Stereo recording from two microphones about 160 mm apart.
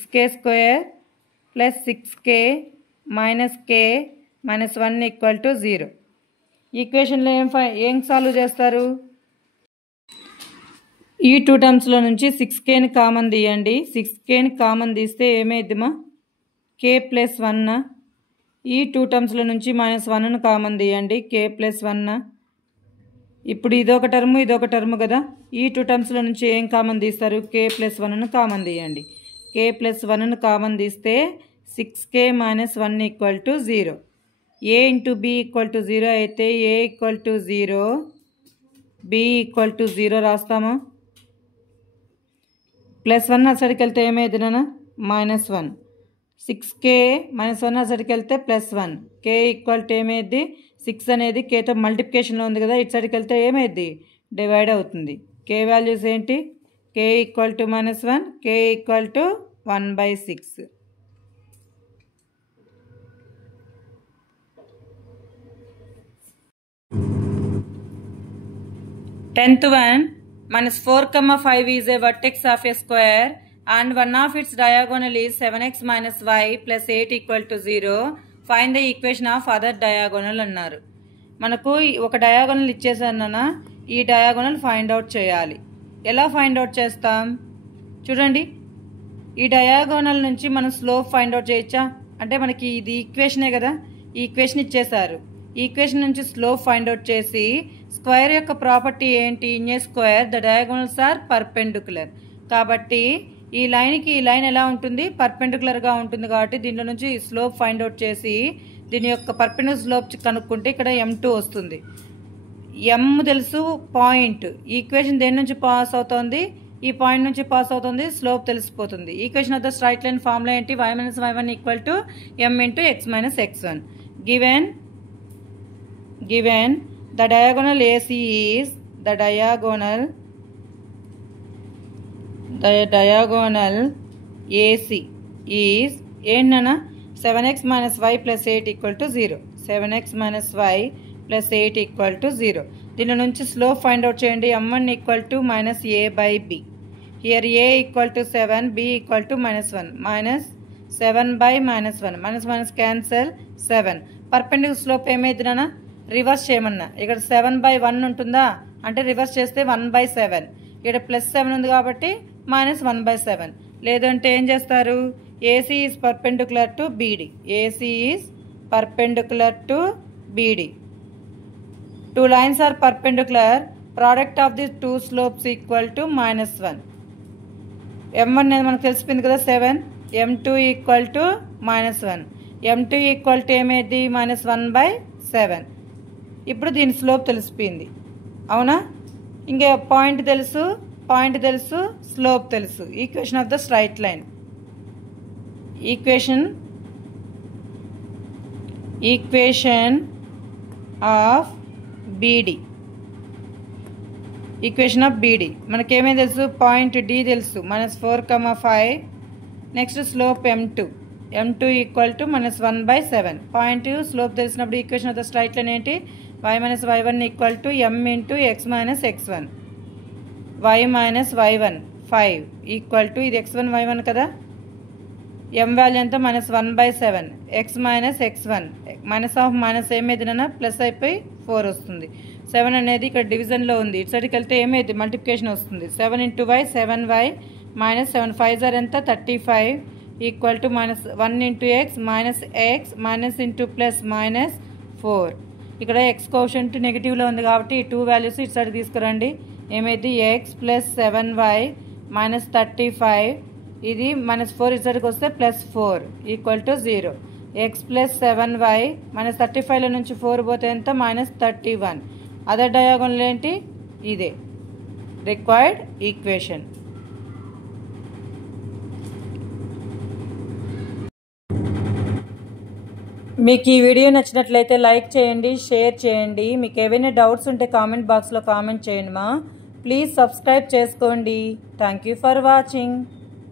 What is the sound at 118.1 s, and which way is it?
A woman's voice, 20° right (ahead or behind).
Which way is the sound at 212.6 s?
30° right (ahead or behind).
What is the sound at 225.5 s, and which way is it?
A woman's voice, 25° right (ahead or behind).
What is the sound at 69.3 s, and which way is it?
A woman's voice, 40° right (ahead or behind).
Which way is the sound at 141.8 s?
25° right (ahead or behind).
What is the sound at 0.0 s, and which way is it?
A woman's voice, 35° left (ahead or behind).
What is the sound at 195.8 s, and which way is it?
A woman's voice, 25° right (ahead or behind).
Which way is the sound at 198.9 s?
25° right (ahead or behind).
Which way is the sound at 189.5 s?
15° right (ahead or behind).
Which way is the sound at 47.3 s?
25° left (ahead or behind).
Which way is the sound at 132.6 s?
30° right (ahead or behind).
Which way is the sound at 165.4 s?
35° right (ahead or behind).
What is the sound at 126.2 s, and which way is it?
A woman's voice, 25° right (ahead or behind).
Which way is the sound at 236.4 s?
30° right (ahead or behind).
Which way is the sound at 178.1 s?
20° right (ahead or behind).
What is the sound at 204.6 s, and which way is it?
A woman's voice, 25° right (ahead or behind).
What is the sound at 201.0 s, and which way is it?
A woman's voice, 30° right (ahead or behind).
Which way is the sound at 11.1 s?
30° left (ahead or behind).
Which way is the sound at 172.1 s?
20° right (ahead or behind).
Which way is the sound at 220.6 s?
25° right (ahead or behind).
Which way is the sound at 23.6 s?
35° left (ahead or behind).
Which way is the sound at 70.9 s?
35° right (ahead or behind).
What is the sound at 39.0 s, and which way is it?
Speech, 35° left (ahead or behind).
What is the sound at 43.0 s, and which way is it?
Speech, 35° left (ahead or behind).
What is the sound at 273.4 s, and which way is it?
A woman's voice, 35° left (ahead or behind).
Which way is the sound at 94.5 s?
25° right (ahead or behind).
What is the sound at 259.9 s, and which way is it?
A woman's voice, 20° right (ahead or behind).